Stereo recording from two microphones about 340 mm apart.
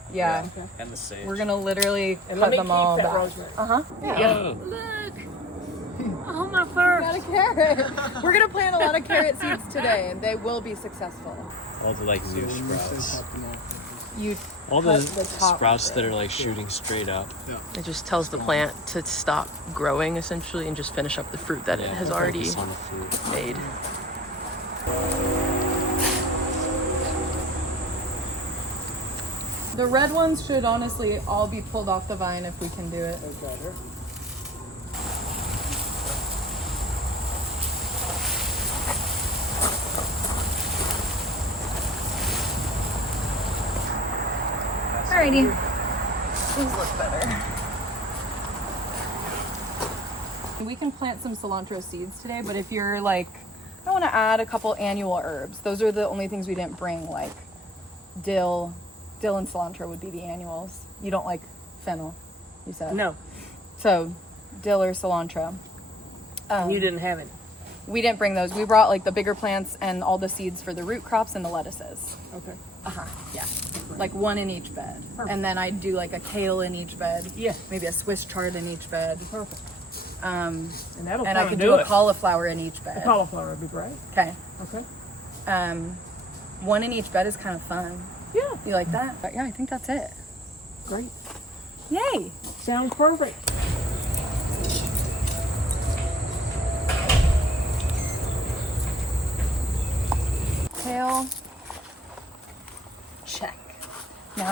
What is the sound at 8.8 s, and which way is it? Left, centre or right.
Speech, centre.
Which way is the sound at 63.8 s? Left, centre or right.
Centre.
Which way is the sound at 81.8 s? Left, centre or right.
Centre.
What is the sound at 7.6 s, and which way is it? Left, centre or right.
Speech, centre.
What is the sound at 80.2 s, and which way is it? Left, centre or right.
Speech, centre.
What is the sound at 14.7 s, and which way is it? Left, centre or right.
Speech, centre.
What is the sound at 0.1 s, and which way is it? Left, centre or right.
Speech, centre.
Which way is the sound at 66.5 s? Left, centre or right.
Centre.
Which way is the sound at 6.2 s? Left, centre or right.
Centre.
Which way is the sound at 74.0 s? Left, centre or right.
Centre.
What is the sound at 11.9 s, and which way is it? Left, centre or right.
Speech, left.